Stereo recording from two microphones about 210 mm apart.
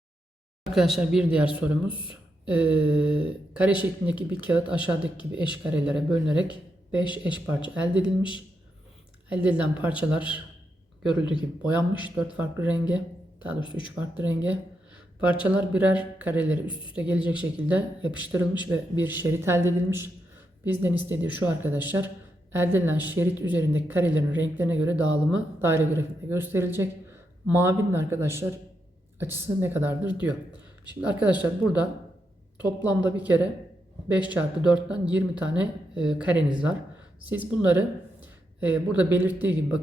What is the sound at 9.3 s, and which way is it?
Speech, 5° right (ahead or behind).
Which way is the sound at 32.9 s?
10° right (ahead or behind).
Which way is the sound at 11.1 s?
20° left (ahead or behind).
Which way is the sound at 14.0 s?
10° right (ahead or behind).